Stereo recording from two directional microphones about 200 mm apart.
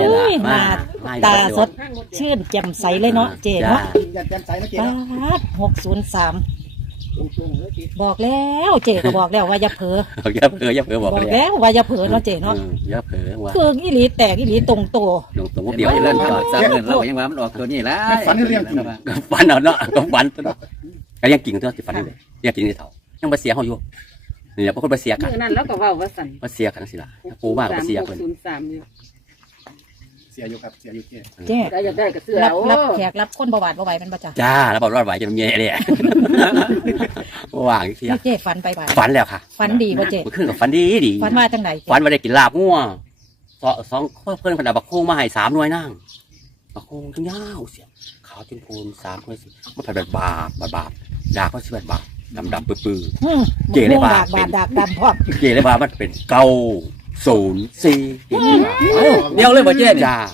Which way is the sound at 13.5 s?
35° right (ahead or behind).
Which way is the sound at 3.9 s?
30° left (ahead or behind).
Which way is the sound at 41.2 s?
40° right (ahead or behind).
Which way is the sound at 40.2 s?
Centre (ahead or behind).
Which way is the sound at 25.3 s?
50° left (ahead or behind).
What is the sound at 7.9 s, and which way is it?
A woman's voice, 35° right (ahead or behind).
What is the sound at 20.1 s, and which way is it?
Speech, 5° left (ahead or behind).